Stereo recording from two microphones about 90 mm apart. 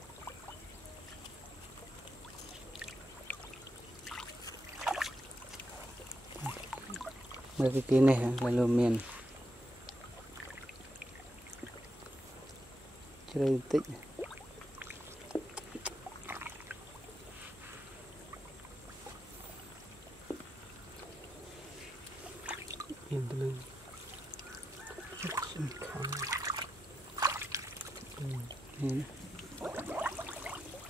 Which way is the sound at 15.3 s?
50° left (ahead or behind).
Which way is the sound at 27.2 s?
35° right (ahead or behind).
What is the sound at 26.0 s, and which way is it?
Trickle, 40° right (ahead or behind).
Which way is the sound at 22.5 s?
15° right (ahead or behind).